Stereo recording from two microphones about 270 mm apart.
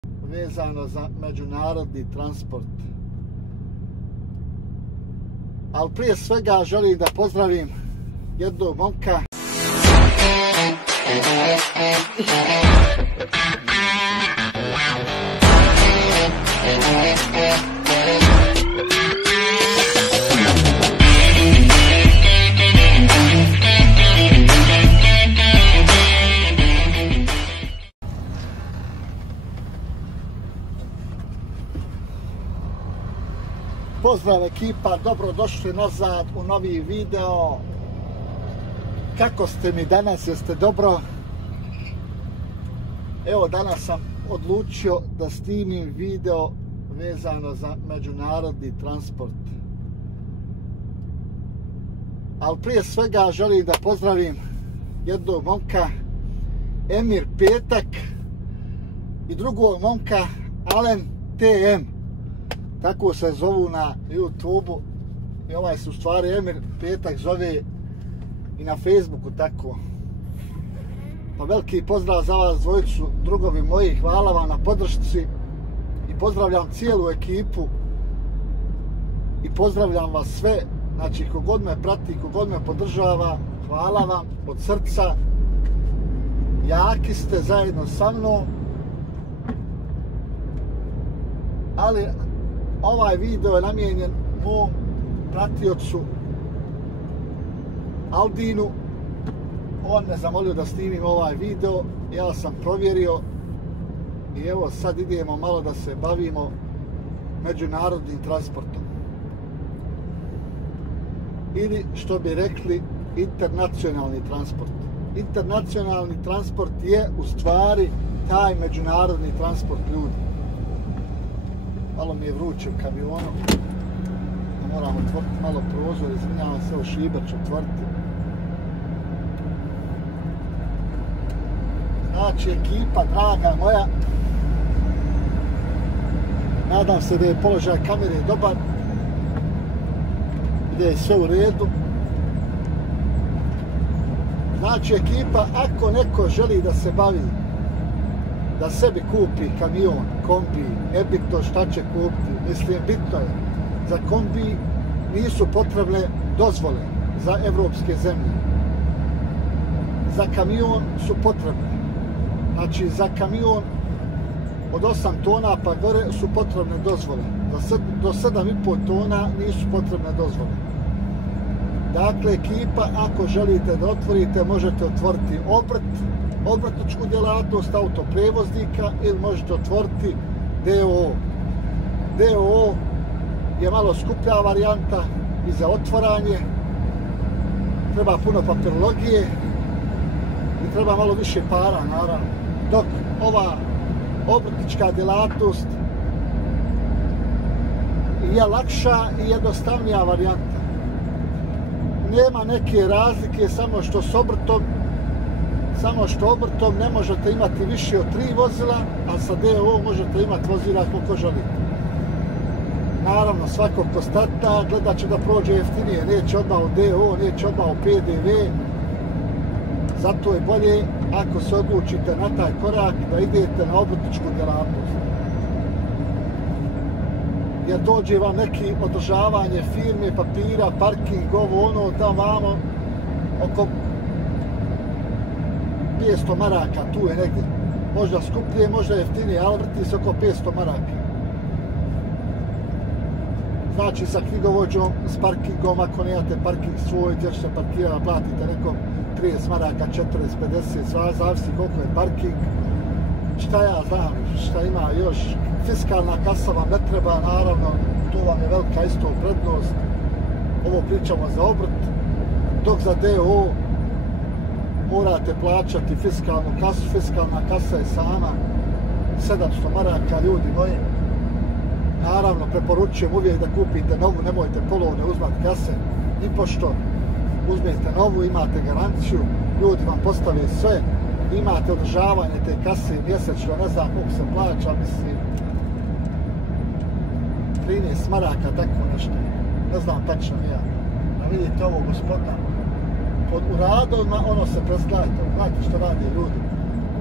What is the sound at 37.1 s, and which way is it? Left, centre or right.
Speech, right.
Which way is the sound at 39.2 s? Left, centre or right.
Right.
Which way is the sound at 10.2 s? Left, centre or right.
Centre.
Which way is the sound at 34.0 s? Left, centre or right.
Right.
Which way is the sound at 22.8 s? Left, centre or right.
Centre.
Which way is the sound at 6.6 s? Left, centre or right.
Right.